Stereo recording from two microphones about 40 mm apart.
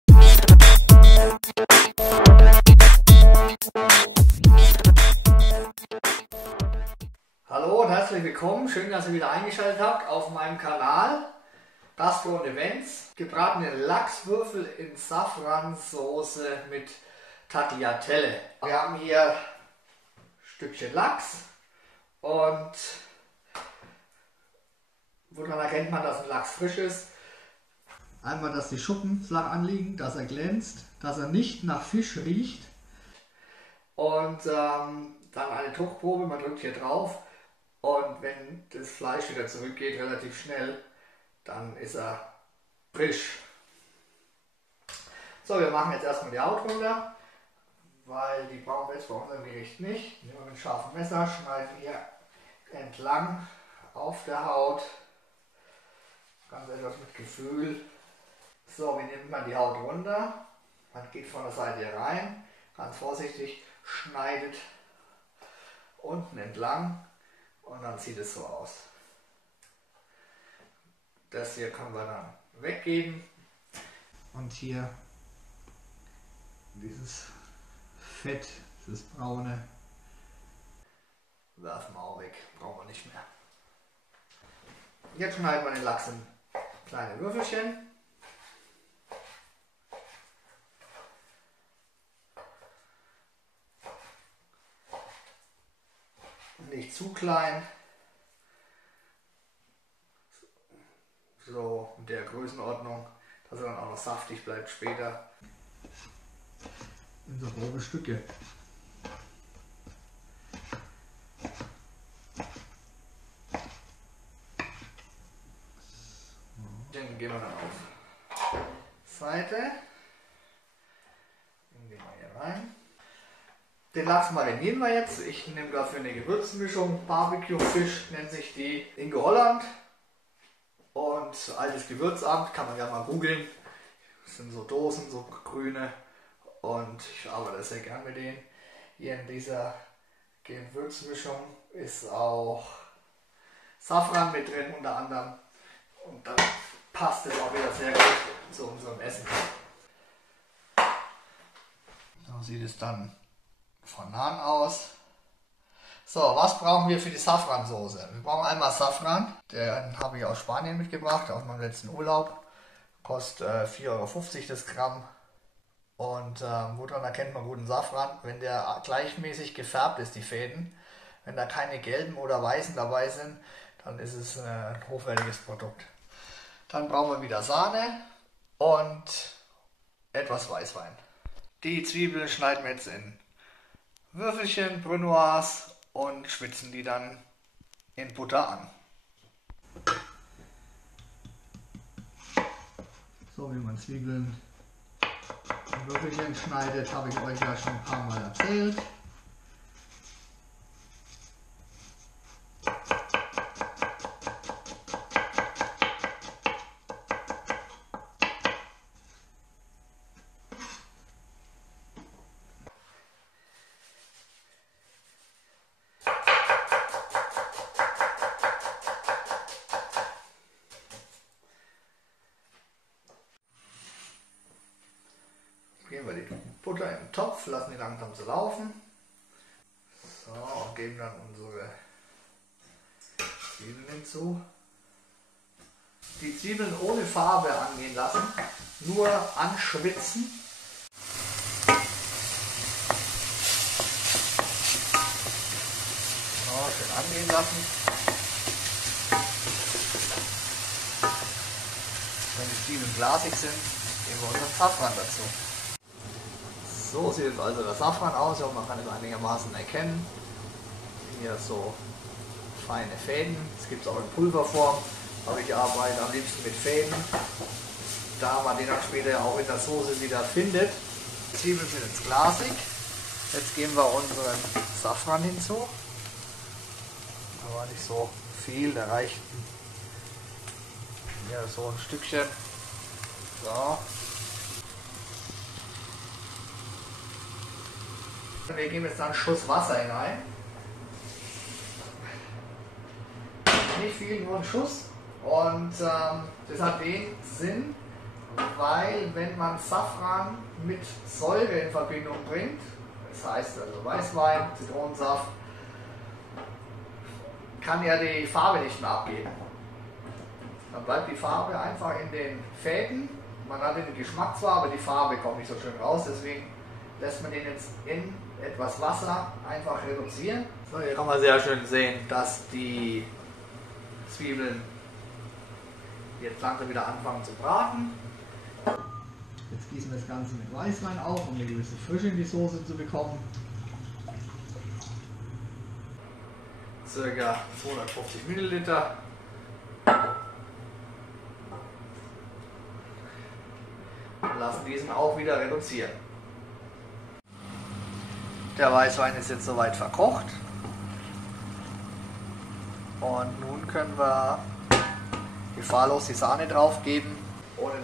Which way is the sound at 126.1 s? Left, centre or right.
Centre.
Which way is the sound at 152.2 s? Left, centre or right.
Right.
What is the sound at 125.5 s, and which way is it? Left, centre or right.
Speech, centre.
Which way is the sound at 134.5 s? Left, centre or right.
Centre.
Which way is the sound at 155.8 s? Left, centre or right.
Right.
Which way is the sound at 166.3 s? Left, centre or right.
Centre.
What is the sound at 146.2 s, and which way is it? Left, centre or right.
Speech, centre.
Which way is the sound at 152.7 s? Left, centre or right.
Centre.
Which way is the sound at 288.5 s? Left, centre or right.
Centre.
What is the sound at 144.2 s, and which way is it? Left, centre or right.
Speech, centre.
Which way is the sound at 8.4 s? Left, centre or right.
Centre.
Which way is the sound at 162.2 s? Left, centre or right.
Centre.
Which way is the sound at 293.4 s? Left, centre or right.
Centre.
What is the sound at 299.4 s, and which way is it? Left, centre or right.
Speech, centre.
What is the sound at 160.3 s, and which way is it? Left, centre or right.
Speech, centre.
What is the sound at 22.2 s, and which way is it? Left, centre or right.
Speech, centre.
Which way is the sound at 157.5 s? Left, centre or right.
Centre.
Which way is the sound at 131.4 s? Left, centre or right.
Centre.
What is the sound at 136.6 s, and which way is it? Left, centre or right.
Speech, centre.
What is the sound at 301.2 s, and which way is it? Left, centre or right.
Speech, centre.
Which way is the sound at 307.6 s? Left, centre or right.
Centre.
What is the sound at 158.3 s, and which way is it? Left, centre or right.
A man's voice, right.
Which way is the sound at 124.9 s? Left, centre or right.
Centre.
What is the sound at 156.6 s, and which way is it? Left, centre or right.
Speech, centre.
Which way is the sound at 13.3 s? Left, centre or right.
Centre.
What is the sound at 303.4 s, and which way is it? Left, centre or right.
Speech, centre.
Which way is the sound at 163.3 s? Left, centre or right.
Centre.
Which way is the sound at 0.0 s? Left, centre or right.
Centre.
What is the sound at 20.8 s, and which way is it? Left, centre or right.
Speech, centre.